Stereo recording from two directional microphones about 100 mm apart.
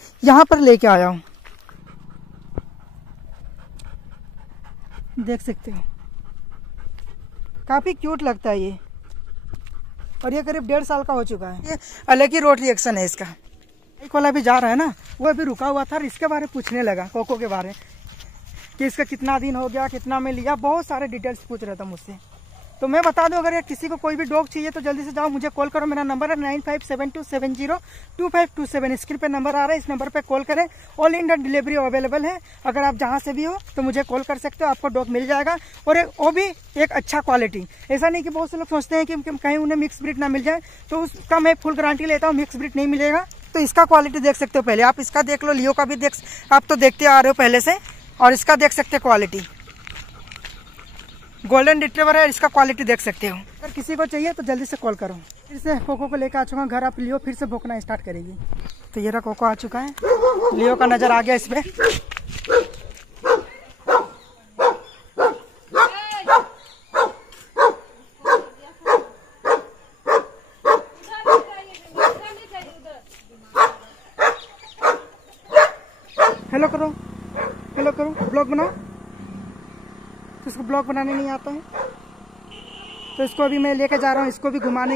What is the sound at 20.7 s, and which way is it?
Speech, 20° right (ahead or behind).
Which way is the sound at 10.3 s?
30° right (ahead or behind).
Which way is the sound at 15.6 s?
5° right (ahead or behind).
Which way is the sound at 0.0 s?
35° left (ahead or behind).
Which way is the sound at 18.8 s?
Centre (ahead or behind).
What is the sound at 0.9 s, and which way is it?
Speech, 10° left (ahead or behind).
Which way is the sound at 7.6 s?
10° right (ahead or behind).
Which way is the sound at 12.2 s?
45° right (ahead or behind).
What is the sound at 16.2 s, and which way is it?
Speech, 20° right (ahead or behind).